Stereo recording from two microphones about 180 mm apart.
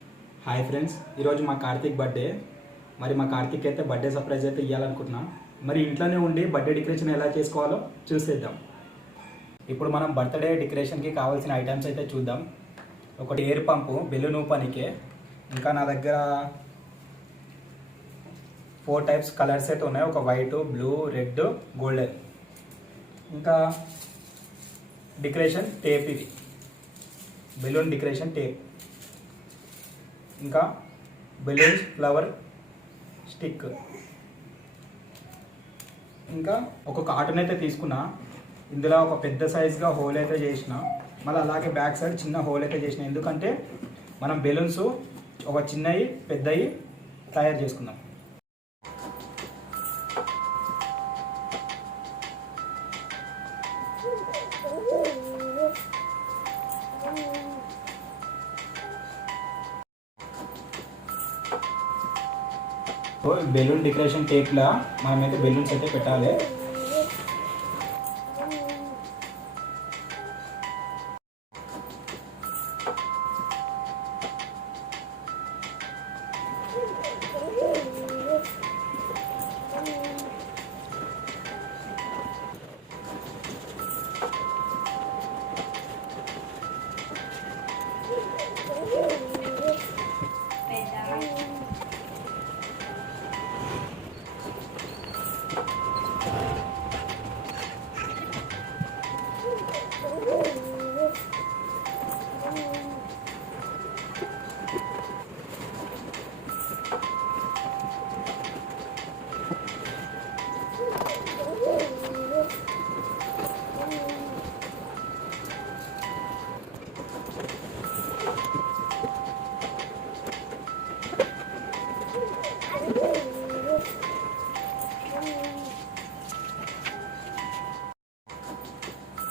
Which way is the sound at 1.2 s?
5° left (ahead or behind).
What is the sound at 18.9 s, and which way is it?
Speech, 5° left (ahead or behind).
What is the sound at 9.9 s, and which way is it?
Speech, 5° left (ahead or behind).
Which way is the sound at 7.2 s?
10° left (ahead or behind).